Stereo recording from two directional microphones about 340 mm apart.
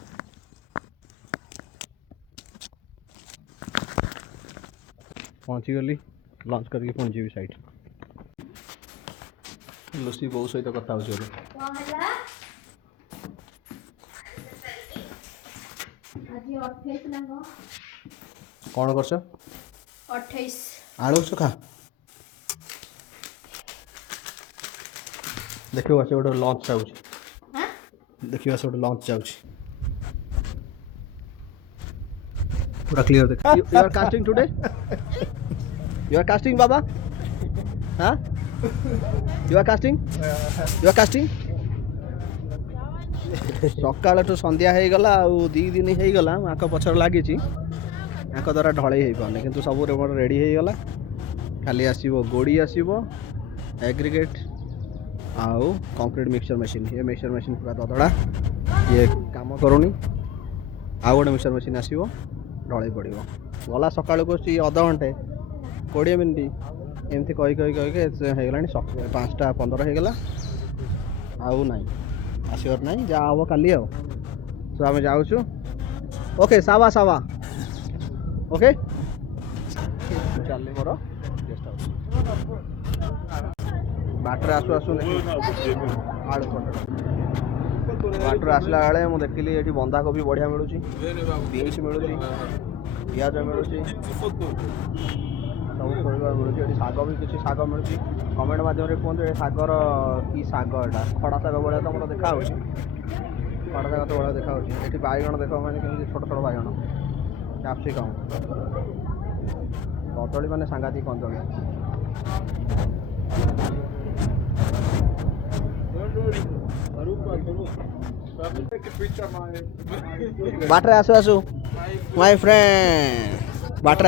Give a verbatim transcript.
पहुँची गली लंच करके पुणी जी साइड लुसी बहुत सहित कथा हो कौन कर अठाईस आलू चोखा देखियो आसे गोटे लंच जाऊँ देखियो आसे गोटे लंच जाऊँ पूरा क्लियर देख you are casting today you are casting बाबा हाँ you are casting you are casting सकाल तो संध्या हो गला आ दी दिन हो गला आक पछर लगी आक द्वारा ढल हो पाने कि सब रेडी हो गला खाली आसो गोड़ी आसो एग्रीगेट आउ कंक्रीट मिक्सचर मशीन ये मिक्सचर मशीन पूरा ददड़ा ये काम करूनी आउ गोटे मिक्सचर मशीन आसो ढल पड़ो गला सका अध घंटे कोड़े मिनिट एमती कही कही कही होगा पाँचटा पंद्रह हो गला आउ ना आसवर ना जहाँ हम काली आओ तो आम जाऊँ ओके सावा सावा ओके चल मोर गेस्ट हाउस बाटर आसु आसु आलू बाटर आसला बेले मुझे देखिली ये बंधाकोबी बढ़िया मिलूँ बीन्स मिलूँ पियाज मिलूँ सब मिलूँ शाग भी किसी शाग मिलूँ कमेंट मध्यम कहते हैं शागर कि शाग एटा खड़ा शाग भाया तो मतलब देखा खड़ा शाग तो भाया देखा ये बैगण देख मैंने कमी छोट छोट बैगण कैप्सिकम कदली मैंने सांघातिक कदली बाटर आसु आसु माय फ्रेंड बाटर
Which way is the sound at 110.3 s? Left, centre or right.
Centre.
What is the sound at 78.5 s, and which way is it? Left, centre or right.
Speech, centre.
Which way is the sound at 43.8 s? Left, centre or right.
Centre.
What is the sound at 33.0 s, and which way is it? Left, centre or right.
Speech, centre.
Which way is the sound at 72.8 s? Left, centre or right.
Centre.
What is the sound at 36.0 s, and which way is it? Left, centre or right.
Speech, centre.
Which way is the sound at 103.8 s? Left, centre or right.
Centre.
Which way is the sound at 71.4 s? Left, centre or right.
Centre.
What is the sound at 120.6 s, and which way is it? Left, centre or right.
Speech, centre.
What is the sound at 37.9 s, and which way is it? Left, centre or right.
Speech, centre.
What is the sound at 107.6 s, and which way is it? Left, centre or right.
Speech, centre.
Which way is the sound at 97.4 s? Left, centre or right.
Centre.